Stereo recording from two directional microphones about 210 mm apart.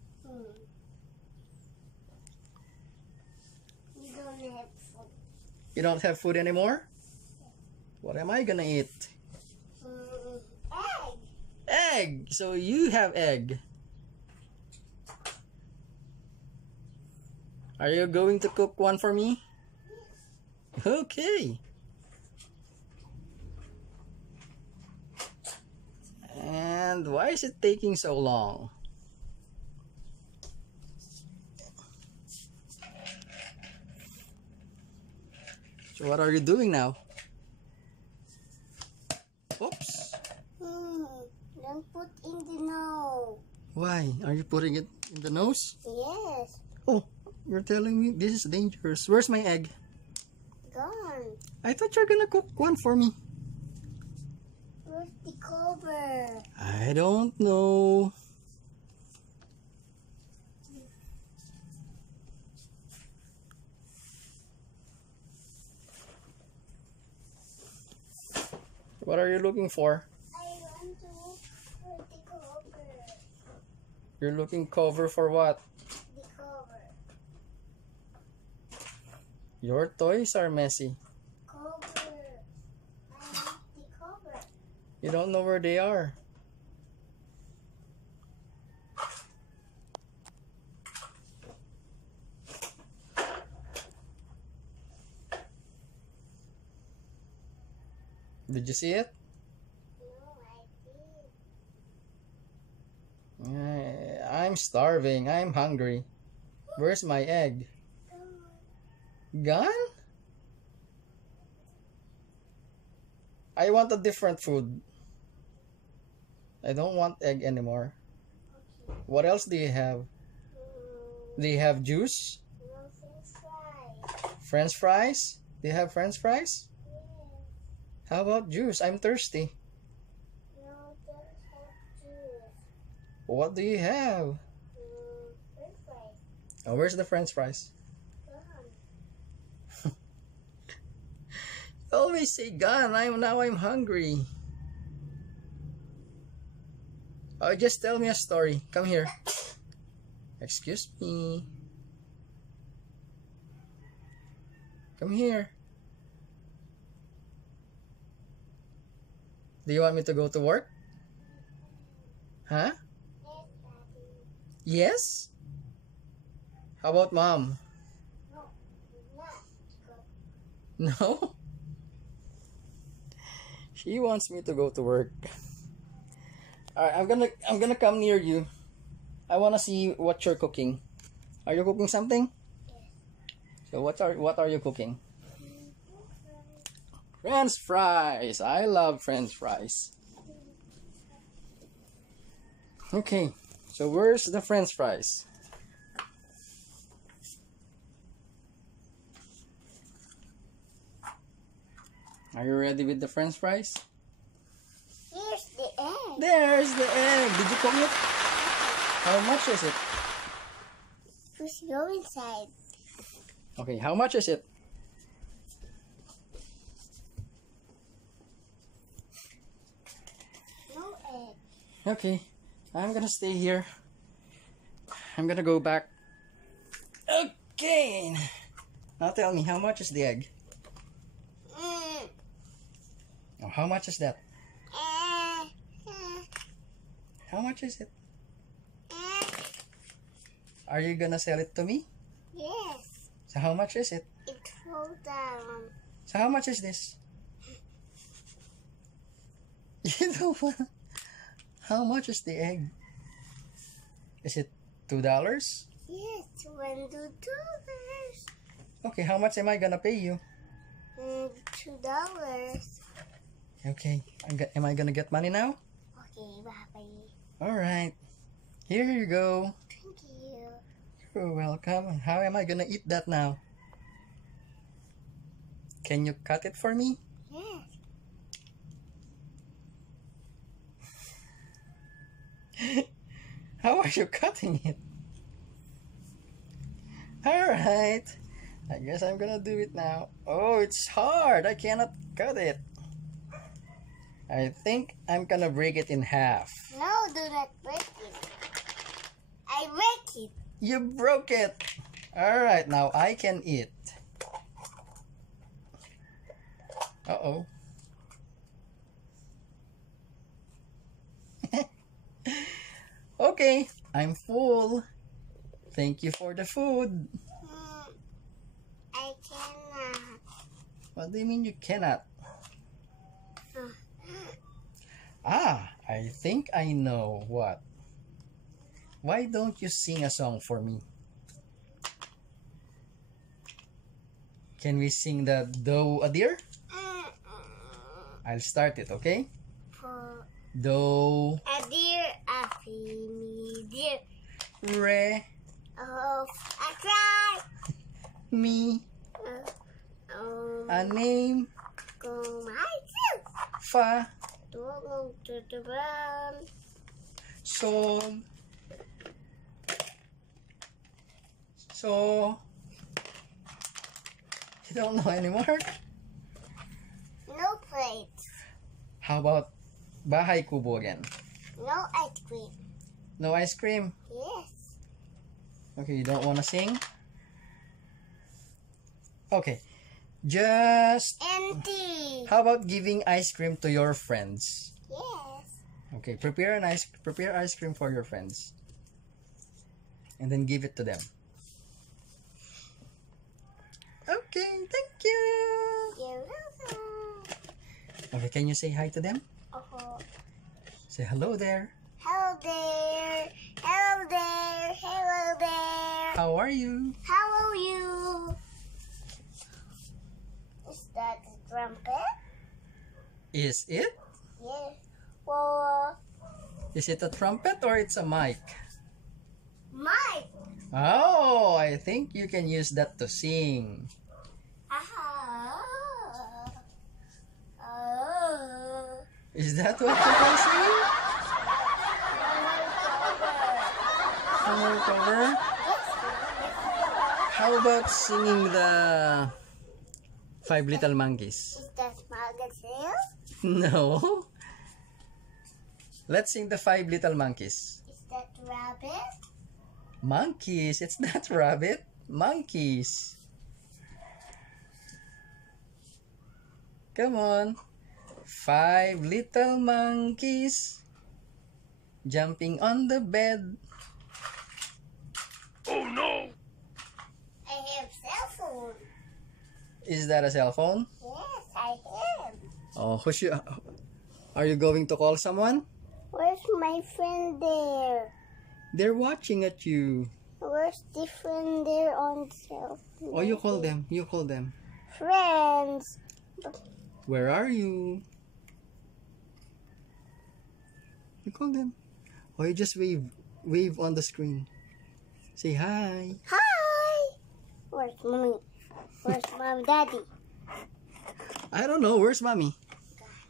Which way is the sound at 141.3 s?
55° right (ahead or behind).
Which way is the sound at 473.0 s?
90° right.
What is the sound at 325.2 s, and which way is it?
Speech, 45° right (ahead or behind).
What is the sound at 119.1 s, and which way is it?
Speech, 50° right (ahead or behind).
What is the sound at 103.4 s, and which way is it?
Speech, 50° right (ahead or behind).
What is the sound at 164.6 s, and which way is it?
Speech, 50° right (ahead or behind).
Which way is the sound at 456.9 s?
50° right (ahead or behind).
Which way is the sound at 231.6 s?
5° left (ahead or behind).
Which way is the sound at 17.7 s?
35° right (ahead or behind).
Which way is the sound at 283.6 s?
45° right (ahead or behind).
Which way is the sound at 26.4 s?
35° right (ahead or behind).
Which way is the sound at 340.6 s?
45° right (ahead or behind).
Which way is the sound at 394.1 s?
50° right (ahead or behind).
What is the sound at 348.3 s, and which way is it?
Speech, 45° right (ahead or behind).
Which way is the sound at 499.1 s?
20° left (ahead or behind).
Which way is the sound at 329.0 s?
45° right (ahead or behind).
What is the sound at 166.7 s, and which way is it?
Speech, 50° right (ahead or behind).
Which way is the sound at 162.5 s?
50° right (ahead or behind).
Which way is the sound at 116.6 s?
50° right (ahead or behind).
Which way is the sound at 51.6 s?
55° right (ahead or behind).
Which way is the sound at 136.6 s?
50° right (ahead or behind).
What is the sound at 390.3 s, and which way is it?
Speech, 45° right (ahead or behind).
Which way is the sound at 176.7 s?
40° right (ahead or behind).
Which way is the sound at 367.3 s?
10° left (ahead or behind).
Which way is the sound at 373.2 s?
45° right (ahead or behind).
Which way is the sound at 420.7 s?
50° right (ahead or behind).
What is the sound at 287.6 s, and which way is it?
Speech, 45° right (ahead or behind).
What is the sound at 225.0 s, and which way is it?
Speech, 5° left (ahead or behind).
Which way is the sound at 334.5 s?
45° right (ahead or behind).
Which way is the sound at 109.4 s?
50° right (ahead or behind).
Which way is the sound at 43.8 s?
50° right (ahead or behind).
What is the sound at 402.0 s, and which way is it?
Child singing, 10° left (ahead or behind).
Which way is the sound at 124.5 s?
50° right (ahead or behind).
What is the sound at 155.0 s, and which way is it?
Speech, 55° right (ahead or behind).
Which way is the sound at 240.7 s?
45° right (ahead or behind).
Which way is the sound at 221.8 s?
15° right (ahead or behind).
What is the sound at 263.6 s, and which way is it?
Speech, 40° right (ahead or behind).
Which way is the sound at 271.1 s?
40° right (ahead or behind).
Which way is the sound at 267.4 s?
40° right (ahead or behind).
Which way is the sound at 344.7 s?
45° right (ahead or behind).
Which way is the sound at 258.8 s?
40° right (ahead or behind).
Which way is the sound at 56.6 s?
35° right (ahead or behind).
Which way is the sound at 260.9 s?
5° right (ahead or behind).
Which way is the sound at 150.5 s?
50° right (ahead or behind).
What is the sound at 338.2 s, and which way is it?
Speech, 45° right (ahead or behind).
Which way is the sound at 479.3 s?
55° right (ahead or behind).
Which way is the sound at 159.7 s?
50° right (ahead or behind).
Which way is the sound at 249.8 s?
45° right (ahead or behind).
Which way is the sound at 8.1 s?
45° right (ahead or behind).